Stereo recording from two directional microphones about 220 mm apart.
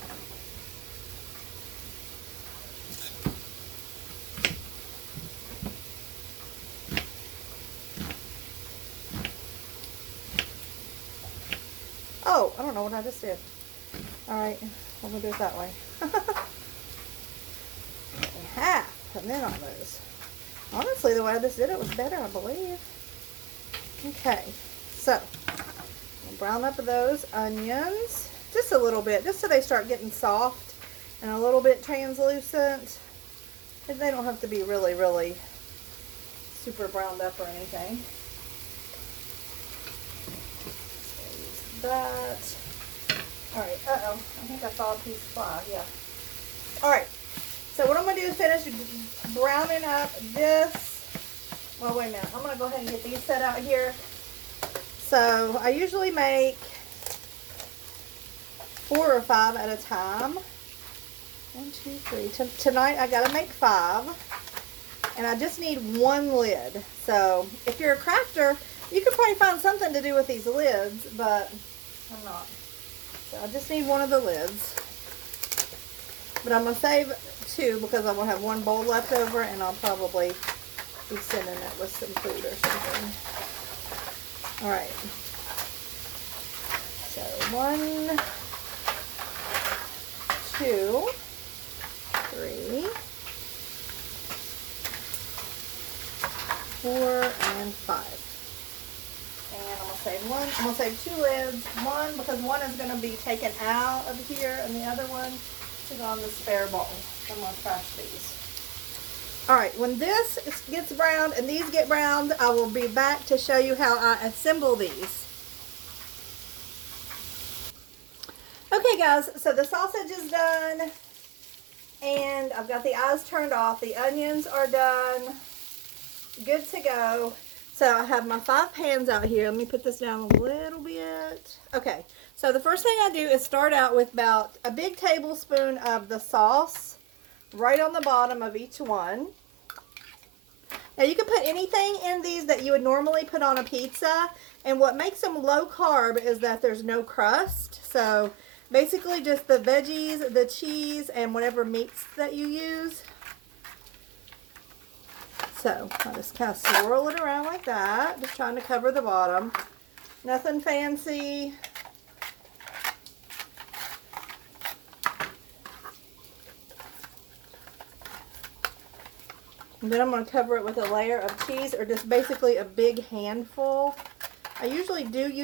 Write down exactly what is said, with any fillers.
Oh, I don't know what I just did. Alright, we're going to do it that way. Half, and then on those. Honestly, the way I just did it was better, I believe. Okay, so I'll brown up those onions just a little bit, just so they start getting soft and a little bit translucent. And they don't have to be really, really super browned up or anything. That. Alright, uh-oh. I think I saw a piece fly, yeah. Alright, so what I'm going to do is finish browning up this. Well, wait a minute. I'm going to go ahead and get these set out here. So, I usually make four or five at a time. One, two, three. T tonight, I got to make five. And I just need one lid. So, if you're a crafter, you could probably find something to do with these lids, but I'm not. So I just need one of the lids. But I'm going to save two because I'm going to have one bowl left over and I'll probably be sending it with some food or something. Alright. So one, two, three, four, and five. And I'm going to save one, I'm going to save two lids, one because one is going to be taken out of here and the other one to go on the spare bowl. I'm going to trash these. Alright, when this gets browned and these get browned, I will be back to show you how I assemble these. Okay guys, so the sausage is done and I've got the eyes turned off. The onions are done. Good to go. So I have my five pans out here. Let me put this down a little bit. Okay, so the first thing I do is start out with about a big tablespoon of the sauce right on the bottom of each one. Now you can put anything in these that you would normally put on a pizza, and what makes them low carb is that there's no crust. So basically just the veggies, the cheese, and whatever meats that you use. So I just kind of swirl it around like that, just trying to cover the bottom. Nothing fancy. And then I'm going to cover it with a layer of cheese, or just basically a big handful. I usually do use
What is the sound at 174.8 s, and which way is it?
Speech, 35° left (ahead or behind).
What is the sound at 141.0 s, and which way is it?
A woman's voice, 30° left (ahead or behind).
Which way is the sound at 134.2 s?
30° left (ahead or behind).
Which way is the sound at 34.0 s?
30° left (ahead or behind).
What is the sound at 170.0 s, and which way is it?
Speech, 35° left (ahead or behind).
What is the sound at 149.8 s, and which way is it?
Speech, 60° left (ahead or behind).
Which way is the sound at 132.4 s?
40° left (ahead or behind).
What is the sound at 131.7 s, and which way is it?
A woman's voice, 30° left (ahead or behind).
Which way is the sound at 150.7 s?
35° left (ahead or behind).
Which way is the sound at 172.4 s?
35° left (ahead or behind).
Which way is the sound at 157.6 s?
35° left (ahead or behind).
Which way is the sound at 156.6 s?
5° left (ahead or behind).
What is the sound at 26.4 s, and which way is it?
Speech, 25° left (ahead or behind).